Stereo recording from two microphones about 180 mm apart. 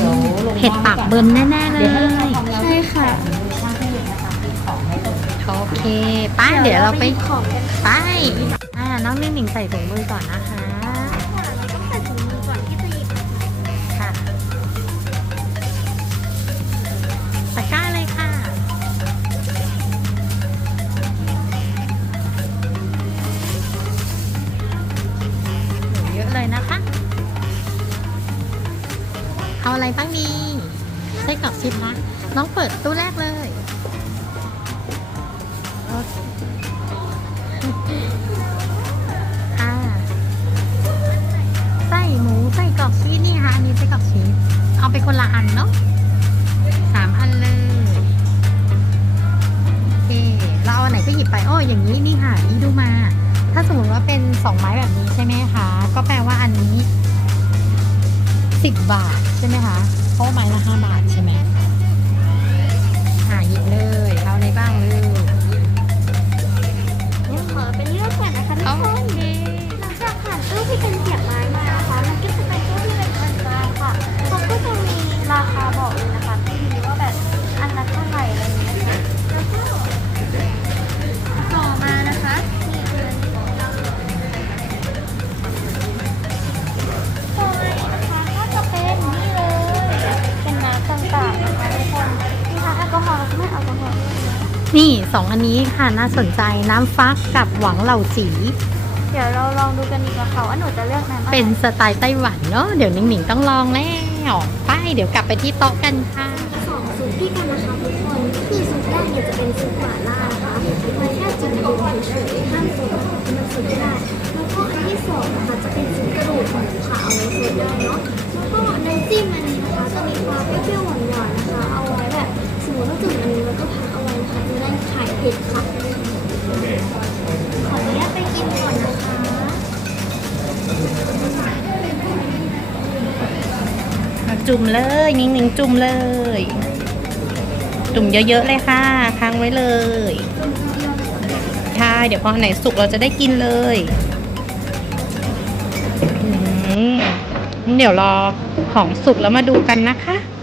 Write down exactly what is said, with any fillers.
เผ็ดปากเบิ้มแน่ๆเลยใช่ค่ะโอเคป้าเดี๋ยวเราไปไปอ่าน้องนิ่งๆใส่ถุงมือก่อนนะคะเราต้องใส่ถุงมือก่อนที่จะหยิบค่ะตะกร้าเลยค่ะเยอะเลยนะคะเอาอะไรบ้างดีไส้กรอกชิปนะน้องเปิดตู้แรกเลยค่ะไส้หมูไส้กรอกชีสนี่ค่ะอันนี้ไส้กรอกชีสเอาไปคนละอันเนาะสามอันเลยโอเคเราเอาอันไหนก็หยิบไปโอ้อย่างนี้นี่ค่ะอีดูมาถ้าสมมติว่าเป็นสองไม้แบบนี้ใช่ไหมคะก็แปลว่าอันนี้สิบบาทใช่ไหมคะเพราะไม้ละห้าบาทใช่ไหมอ่าหยิบเลยเอาอะไรบ้างเลยขอเป็นเลือกก่อนนะคะทุกคนหลังจากผ่านตู้ที่เป็นเสียบไม้มานะคะมันก็จะเป็นตู้ที่เป็นอันกลางค่ะเขาก็จะมีราคาบอกเลยนะคะที่มีว่าแบบอันละเท่าไหร่อะไรอย่างเงี้ยแล้วก็ต่อมานะคะนี่คือต่อมานะคะก็จะเป็นนี่เลยเป็นน้ำต่างๆนะคะทุกคนนี่ค่ะแอลกอฮอล์ไม่แอลกอฮอล์นี่สองอันนี้ค่ะน่าสนใจน้ำฟักกับหวังเหล่าจีเดี๋ยวเราลองดูกันดีกว่าค่ะว่าหนูจะเลือกน้ำเป็นสไตล์ไต้หวันเนาะเดี๋ยวนิ่งๆต้องลองแล้วไปเดี๋ยวกลับไปที่โต๊ะกันค่ะสองซุปที่กันนะคะทุกคนคือซุปแรกเนี่ยจะเป็นซุปหม่าล่านะคะมันแค่จิ้มดูเฉยๆห้ามโซดามันซุปได้แล้วก็อันที่สองนะคะจะเป็นซุปกระดูกหมูค่ะเอาไว้โซดได้เนาะแล้วก็น้ำจิ้มอันนี้นะคะจะมีความเปรี้ยวๆหวานๆนะคะเอาไว้แบบสมมติว่าจุ่มอันนี้แล้วก็พักเอาไว้นะคะจะได้ขายเผ็ดค่ะขออนุญาตไปกินก่อนนะคะจุ่มเลยนิ่งๆจุ่มเลยจุ่มเยอะๆเลยค่ะค้างไว้เลยใช่เดี๋ยวพอไหนสุกเราจะได้กินเลยเดี๋ยวรอของสุกแล้วมาดูกันนะคะ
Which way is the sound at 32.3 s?
25° left (ahead or behind).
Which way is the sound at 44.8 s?
5° left (ahead or behind).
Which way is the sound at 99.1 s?
Centre (ahead or behind).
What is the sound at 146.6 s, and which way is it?
Music, centre (ahead or behind).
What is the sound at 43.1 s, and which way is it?
Music, 15° left (ahead or behind).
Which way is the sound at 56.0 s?
15° left (ahead or behind).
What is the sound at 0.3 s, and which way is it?
Music, centre (ahead or behind).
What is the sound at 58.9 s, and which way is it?
Speech, 20° left (ahead or behind).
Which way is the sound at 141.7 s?
10° right (ahead or behind).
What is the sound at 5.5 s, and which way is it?
Music, centre (ahead or behind).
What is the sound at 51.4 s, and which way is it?
Speech, 15° left (ahead or behind).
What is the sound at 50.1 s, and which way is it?
Music, 15° left (ahead or behind).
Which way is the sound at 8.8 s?
Centre (ahead or behind).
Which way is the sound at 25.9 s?
5° left (ahead or behind).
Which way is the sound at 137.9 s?
Centre (ahead or behind).